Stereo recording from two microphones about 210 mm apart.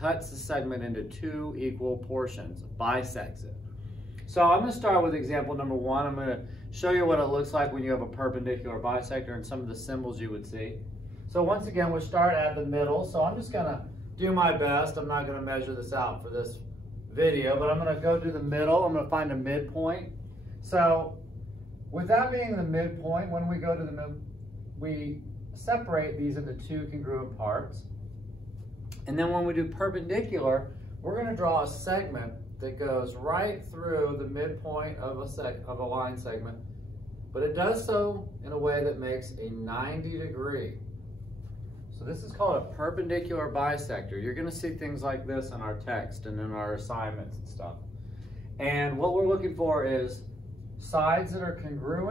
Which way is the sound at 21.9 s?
15° right (ahead or behind).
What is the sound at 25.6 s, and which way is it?
Speech, 10° right (ahead or behind).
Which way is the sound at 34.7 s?
15° right (ahead or behind).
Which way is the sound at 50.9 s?
10° right (ahead or behind).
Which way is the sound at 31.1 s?
15° right (ahead or behind).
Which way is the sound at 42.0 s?
10° right (ahead or behind).